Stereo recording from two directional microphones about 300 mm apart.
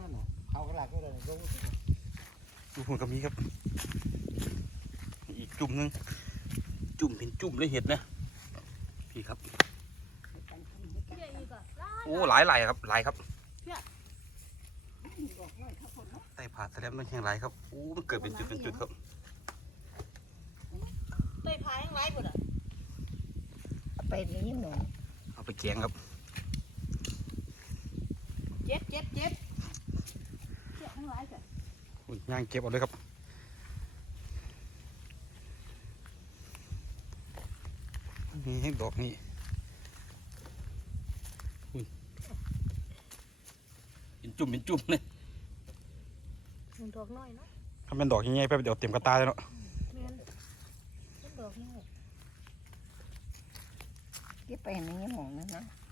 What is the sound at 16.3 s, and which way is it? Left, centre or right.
A man's voice, centre.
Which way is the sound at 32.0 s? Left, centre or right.
Centre.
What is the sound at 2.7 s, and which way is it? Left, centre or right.
Walk, centre.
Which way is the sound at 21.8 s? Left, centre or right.
Left.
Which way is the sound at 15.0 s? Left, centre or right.
Left.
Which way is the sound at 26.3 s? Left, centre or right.
Left.